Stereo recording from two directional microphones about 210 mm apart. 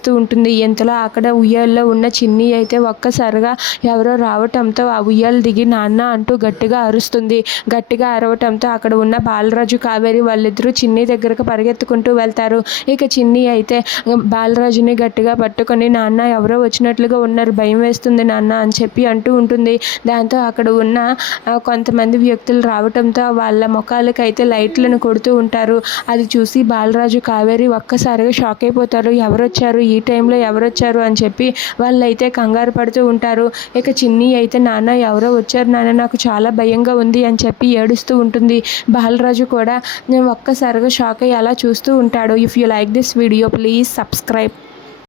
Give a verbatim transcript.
ఉంటుంది. ఎంతలో అక్కడ ఉయ్యాల్లో ఉన్న చిన్ని అయితే ఒక్కసారిగా ఎవరో రావటంతో ఆ ఉయ్యాలు దిగి నాన్న అంటూ గట్టిగా అరుస్తుంది. గట్టిగా అరవటంతో అక్కడ ఉన్న బాలరాజు కావేరి వాళ్ళిద్దరూ చిన్ని దగ్గరకు పరిగెత్తుకుంటూ వెళ్తారు. ఇక చిన్ని అయితే బాలరాజుని గట్టిగా పట్టుకొని నాన్న ఎవరో వచ్చినట్లుగా ఉన్నారు, భయం వేస్తుంది నాన్న అని చెప్పి అంటూ ఉంటుంది. దాంతో అక్కడ ఉన్న కొంతమంది వ్యక్తులు రావటంతో వాళ్ళ ముఖాలకైతే లైట్లను కొడుతూ ఉంటారు. అది చూసి బాలరాజు కావేరి ఒక్కసారిగా షాక్ అయిపోతారు. ఎవరొచ్చారు, ఈ టైంలో ఎవరొచ్చారు అని చెప్పి వాళ్ళైతే కంగారు పడుతూ ఉంటారు. ఇక చిన్ని అయితే నాన్న ఎవరో వచ్చారు నాన్న, నాకు చాలా భయంగా ఉంది అని చెప్పి ఏడుస్తూ ఉంటుంది. బాలరాజు కూడా ఒక్కసారిగా షాక్ అయ్యి అలా చూస్తూ ఉంటాడు. If you like this video please subscribe.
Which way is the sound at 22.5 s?
40° left (ahead or behind).